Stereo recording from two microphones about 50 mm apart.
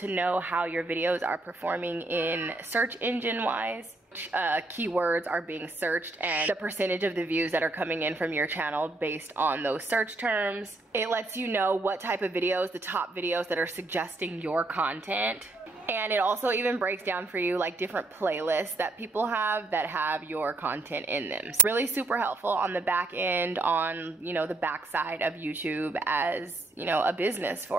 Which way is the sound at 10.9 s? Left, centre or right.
Right.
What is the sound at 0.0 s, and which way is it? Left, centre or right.
A woman's voice, right.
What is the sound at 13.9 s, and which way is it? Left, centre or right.
A woman's voice, right.